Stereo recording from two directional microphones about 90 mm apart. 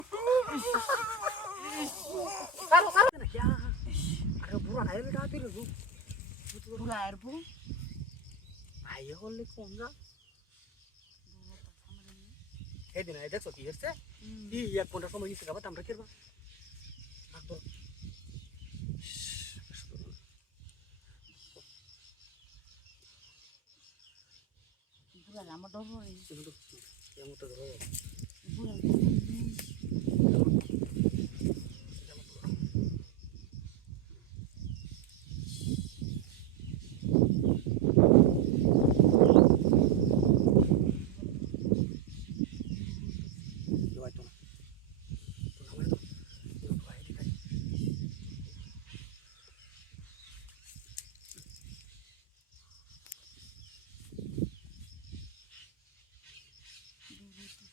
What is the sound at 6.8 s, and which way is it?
Speech, centre (ahead or behind).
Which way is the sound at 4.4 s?
25° left (ahead or behind).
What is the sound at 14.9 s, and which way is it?
Speech, 10° left (ahead or behind).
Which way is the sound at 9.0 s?
20° left (ahead or behind).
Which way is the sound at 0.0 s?
15° right (ahead or behind).